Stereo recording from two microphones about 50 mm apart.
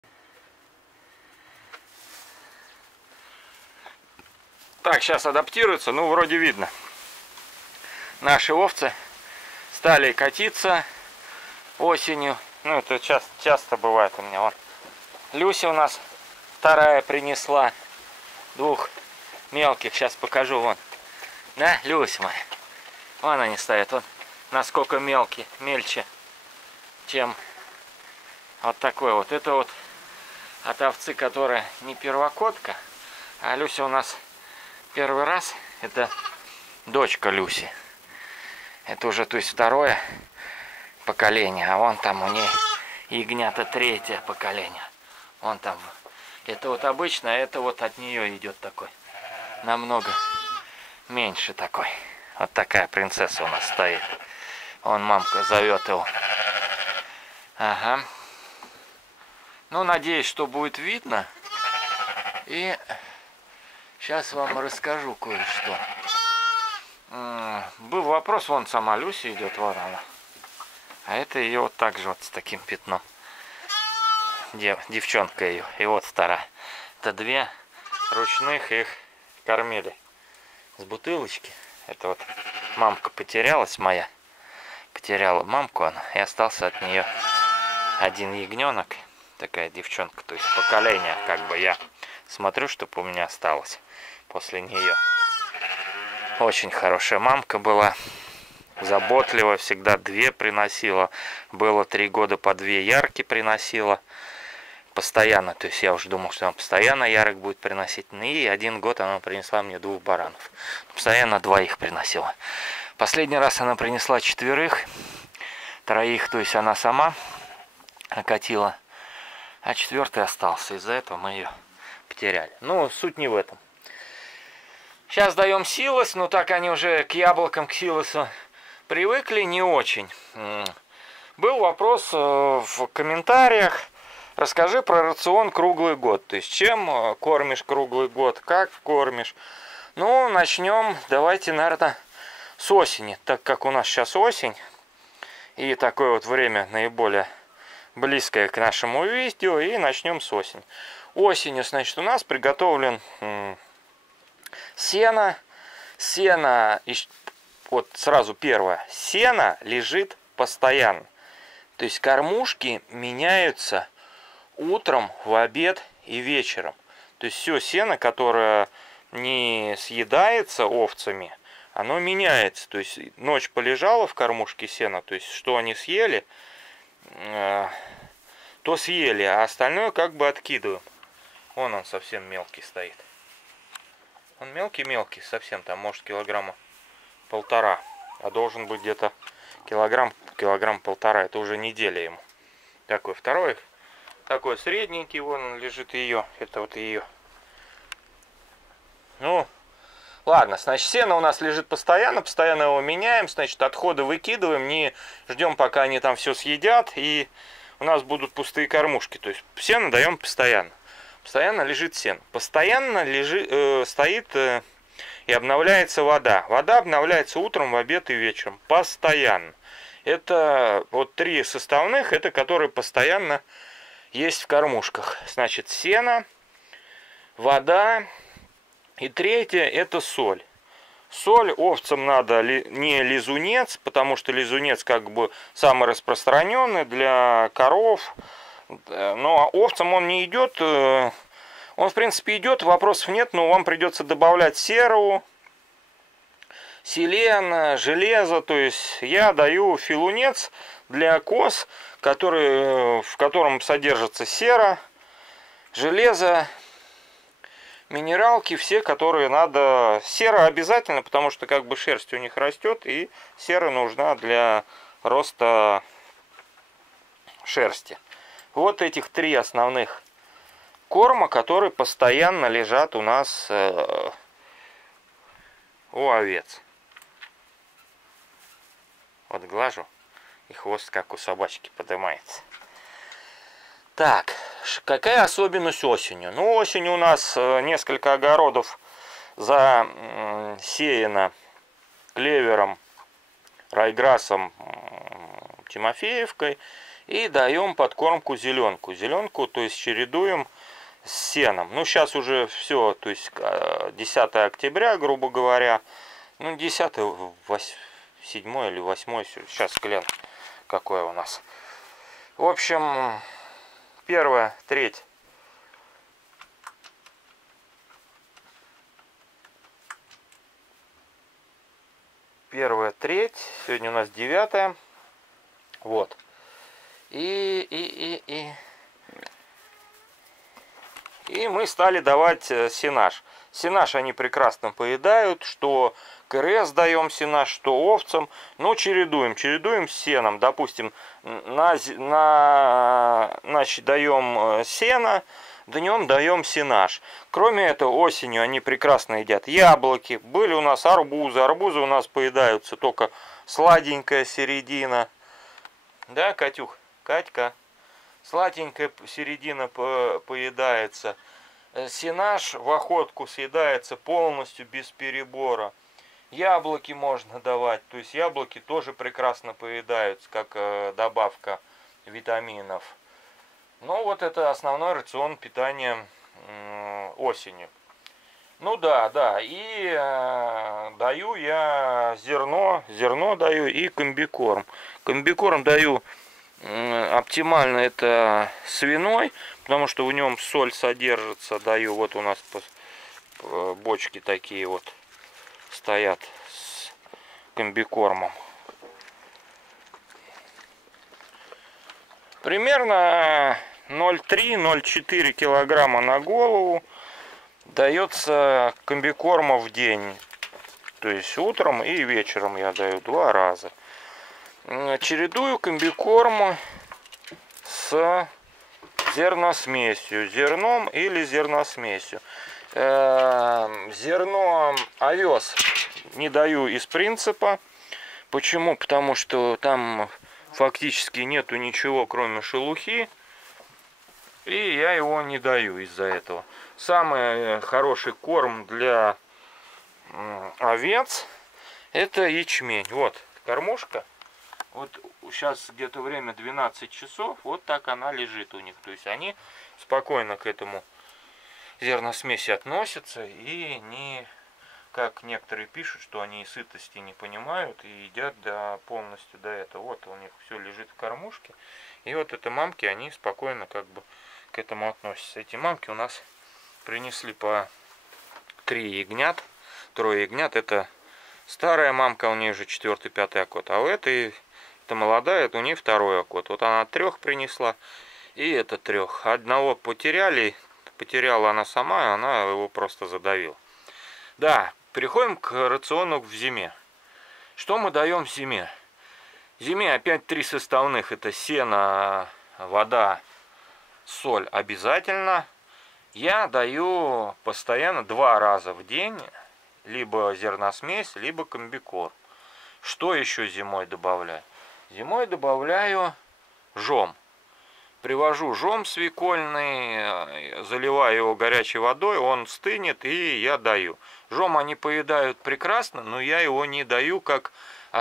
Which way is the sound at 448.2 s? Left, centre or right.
Left.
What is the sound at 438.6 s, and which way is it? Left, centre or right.
Speech, centre.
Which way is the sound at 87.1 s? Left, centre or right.
Left.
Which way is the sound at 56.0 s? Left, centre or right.
Left.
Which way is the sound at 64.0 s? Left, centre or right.
Centre.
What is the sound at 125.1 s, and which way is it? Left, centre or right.
Speech, centre.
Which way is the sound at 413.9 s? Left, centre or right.
Centre.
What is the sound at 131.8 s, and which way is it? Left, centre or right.
Speech, right.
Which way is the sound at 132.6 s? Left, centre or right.
Centre.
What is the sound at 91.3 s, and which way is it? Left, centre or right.
Speech, centre.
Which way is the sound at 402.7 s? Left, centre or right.
Centre.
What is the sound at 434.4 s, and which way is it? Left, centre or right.
Speech, centre.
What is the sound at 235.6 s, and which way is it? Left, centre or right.
Speech, centre.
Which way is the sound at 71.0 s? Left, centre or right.
Centre.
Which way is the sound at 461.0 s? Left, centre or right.
Centre.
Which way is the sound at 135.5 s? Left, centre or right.
Right.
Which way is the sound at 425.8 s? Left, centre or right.
Centre.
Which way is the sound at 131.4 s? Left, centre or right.
Centre.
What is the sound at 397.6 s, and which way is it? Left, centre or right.
Speech, centre.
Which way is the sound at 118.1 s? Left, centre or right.
Centre.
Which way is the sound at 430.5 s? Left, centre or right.
Centre.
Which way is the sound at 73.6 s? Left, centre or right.
Left.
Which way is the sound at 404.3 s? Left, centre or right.
Right.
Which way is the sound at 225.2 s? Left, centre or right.
Centre.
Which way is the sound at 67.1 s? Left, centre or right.
Centre.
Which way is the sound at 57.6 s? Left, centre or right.
Centre.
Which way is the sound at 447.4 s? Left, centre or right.
Centre.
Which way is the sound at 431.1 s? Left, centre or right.
Centre.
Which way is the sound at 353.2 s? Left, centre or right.
Centre.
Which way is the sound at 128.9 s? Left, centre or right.
Centre.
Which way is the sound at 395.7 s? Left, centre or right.
Centre.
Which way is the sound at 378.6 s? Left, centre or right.
Centre.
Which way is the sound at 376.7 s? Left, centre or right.
Centre.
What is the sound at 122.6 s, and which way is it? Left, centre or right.
Speech, left.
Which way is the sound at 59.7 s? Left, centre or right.
Centre.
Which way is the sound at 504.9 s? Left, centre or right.
Left.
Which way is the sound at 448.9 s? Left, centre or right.
Centre.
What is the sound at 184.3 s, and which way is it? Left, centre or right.
Speech, centre.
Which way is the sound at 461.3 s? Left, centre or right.
Centre.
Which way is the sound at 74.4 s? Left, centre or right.
Centre.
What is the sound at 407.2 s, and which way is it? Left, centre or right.
Speech, centre.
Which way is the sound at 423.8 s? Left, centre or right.
Centre.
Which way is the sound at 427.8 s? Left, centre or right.
Centre.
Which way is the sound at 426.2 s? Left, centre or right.
Centre.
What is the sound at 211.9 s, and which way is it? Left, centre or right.
Speech, centre.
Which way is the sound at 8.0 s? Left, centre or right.
Centre.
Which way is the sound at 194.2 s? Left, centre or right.
Left.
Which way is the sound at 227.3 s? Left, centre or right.
Right.